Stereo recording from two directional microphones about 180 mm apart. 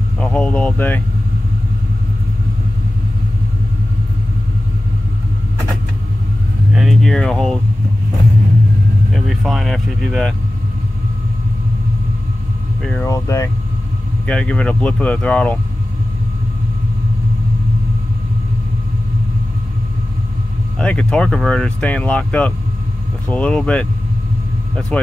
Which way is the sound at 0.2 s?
5° left (ahead or behind).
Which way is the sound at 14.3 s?
5° left (ahead or behind).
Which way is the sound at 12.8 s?
5° left (ahead or behind).